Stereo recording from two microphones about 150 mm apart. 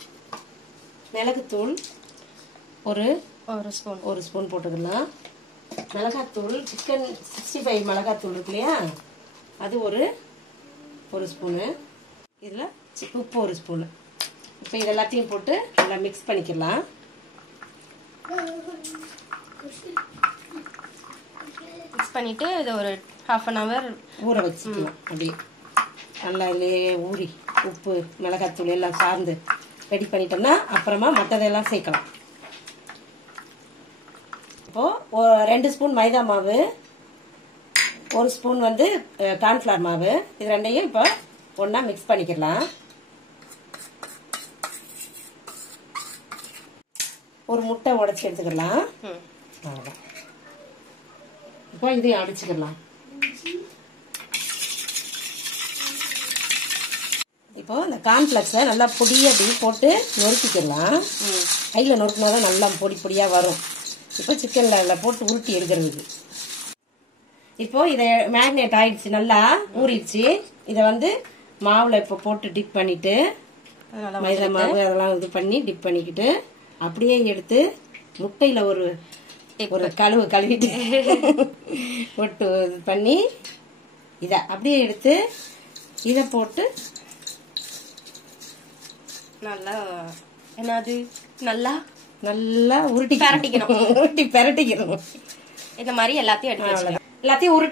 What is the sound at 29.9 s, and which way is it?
Speech, 55° left (ahead or behind).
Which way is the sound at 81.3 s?
55° left (ahead or behind).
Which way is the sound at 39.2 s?
45° left (ahead or behind).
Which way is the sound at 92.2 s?
55° left (ahead or behind).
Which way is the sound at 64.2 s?
50° left (ahead or behind).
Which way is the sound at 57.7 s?
40° left (ahead or behind).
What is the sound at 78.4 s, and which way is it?
A woman's voice, 50° left (ahead or behind).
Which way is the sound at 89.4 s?
10° left (ahead or behind).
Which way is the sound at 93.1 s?
5° left (ahead or behind).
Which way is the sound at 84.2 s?
55° left (ahead or behind).